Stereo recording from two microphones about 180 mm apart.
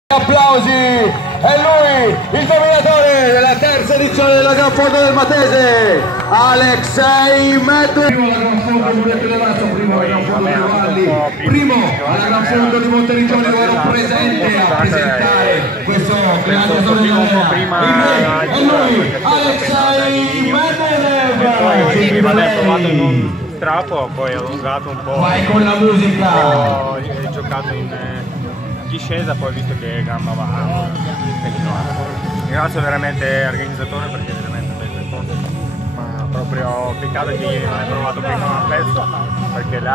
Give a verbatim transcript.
Applausi e lui il dominatore della terza edizione della Gran Fondo del Matese, Alexei Medvedev. Primo alla Gran Fondo di Monteriggioni, primo alla Gran Fondo di Valli, primo alla Gran Fondo di Monteriggioni, ero presente a presentare questo gladiatore di Galera. Il re è lui, Alexei Medvedev. Mi ha trovato un strappo, poi allungato un po'. Vai con la musica. Ho giocato in discesa, poi visto che gamba va ringrazio veramente l'organizzatore perché è veramente bello il posto, ma proprio peccato che ieri non hai provato prima un pezzo perché là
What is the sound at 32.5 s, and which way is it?
A man's voice, centre (ahead or behind).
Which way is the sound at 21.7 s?
Centre (ahead or behind).